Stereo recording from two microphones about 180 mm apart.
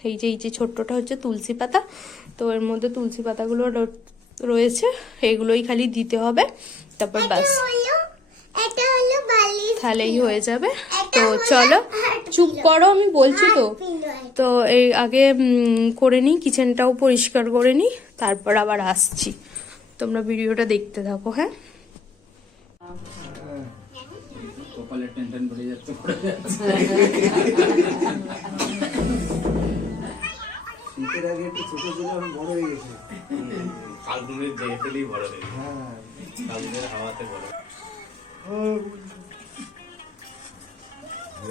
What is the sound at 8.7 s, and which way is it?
Child singing, 60° right (ahead or behind).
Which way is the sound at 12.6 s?
35° right (ahead or behind).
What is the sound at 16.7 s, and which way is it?
A woman's voice, 10° right (ahead or behind).